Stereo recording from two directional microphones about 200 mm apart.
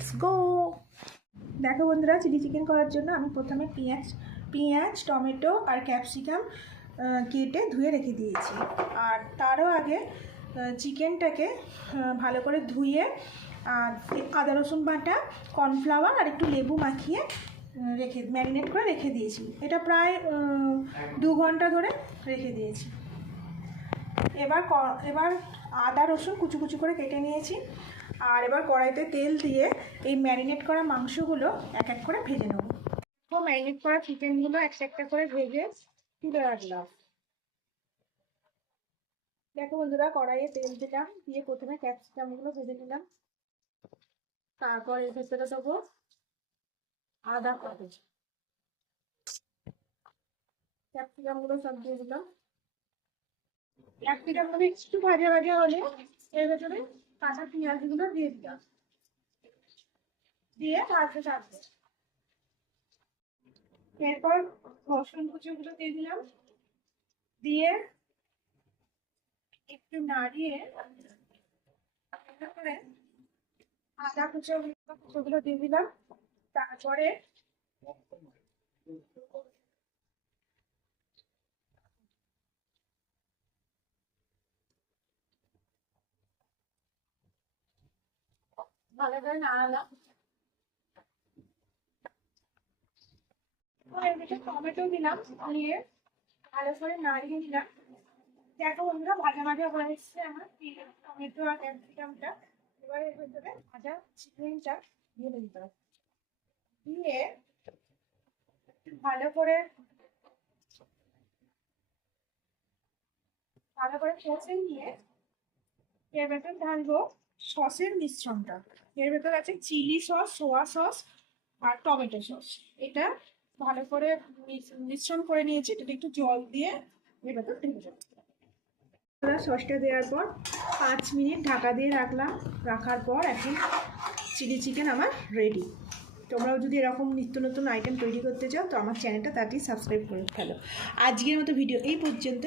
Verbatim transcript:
Let's go. দেখো বন্ধুরা, chilli chicken করার জন্য আমি প্রথমে পেঁয়াজ পেঁয়াজ টমেটো আর ক্যাপসিকাম কেটে ধুয়ে রেখে দিয়েছি। আর তারও আগে চিকেনটাকে ভালো করে ধুয়ে আর আদা রসুন বাটা, কর্নফ্লাওয়ার আর একটু লেবু মাখিয়ে রেখে ম্যারিনেট করে রেখে দিয়েছি। এটা প্রায় দু ঘন্টা ধরে রেখে দিয়েছি। এবার এবার আদা রসুন কুচি কুচি করে কেটে নিয়েছি। আর এবার কড়াইতে তেল দিয়ে এই ম্যারিনেট করা মাংসগুলো এক এক করে ভেজে নেব। তো ম্যারিনেট করা চিকেনগুলো একটা একটা করে ভেজে তুলে রাখলাম। দেখো বন্ধুরা, কড়াইয়ে তেল দিলাম, দিয়ে প্রথমে ক্যাপসিকামগুলো ভেজে নিলাম। তারপর এর ভেতরে দেবো আদা কাটা, ক্যাপসিকামগুলো সব দিয়ে দিলাম। ক্যাপসিকামগুলো একটু ভাজা ভাজা হলে এর ভেতরে কাঁচা পেঁয়াজগুলো দিয়ে দিলাম, দিয়ে ভাজতে থাকবে। এরপর রসুন কুচিগুলো দিয়ে দিলাম, দিয়ে একটু নাড়িয়ে তারপরে আদা কুচো কুচোগুলো দিয়ে দিলাম। তারপরে ভালো করে নাড়ালাম। টমেটো দিলাম, দিয়ে ভালো করে নাড়িয়ে নিলাম। দেখো বন্ধুরা, ভাজা ভাজা হয়ে এসছে আমার টমেটো আর ক্যাপসিকামটা। এবার এর ভেতরে ভাজা চিকেনটা দিয়ে দিতে হবে, দিয়ে ভালো করে ভালো করে কষে নিয়ে এর ভেতরে ঢালবো সসের মিশ্রণটা। এর ভেতর আছে চিলি সস, সোয়া সস আর টমেটো সস। এটা ভালো করে মিশ্রণ করে নিয়েছি। এটা একটু জল দিয়ে এর ভেতর ঢেলে দেবো। সসটা দেওয়ার পর পাঁচ মিনিট ঢাকা দিয়ে রাখলাম। রাখার পর এখন চিলি চিকেন আমার রেডি। তোমরাও যদি এরকম নিত্য নতুন আইটেম তৈরি করতে চাও তো আমার চ্যানেলটা তাড়াতাড়ি সাবস্ক্রাইব করে ফেলো। আজকের মতো ভিডিও এই পর্যন্ত।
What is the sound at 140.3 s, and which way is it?
A woman's voice, 50° right (ahead or behind).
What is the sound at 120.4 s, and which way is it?
Speech, 30° right (ahead or behind).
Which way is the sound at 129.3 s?
65° right (ahead or behind).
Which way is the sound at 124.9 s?
75° right (ahead or behind).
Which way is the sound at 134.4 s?
65° right (ahead or behind).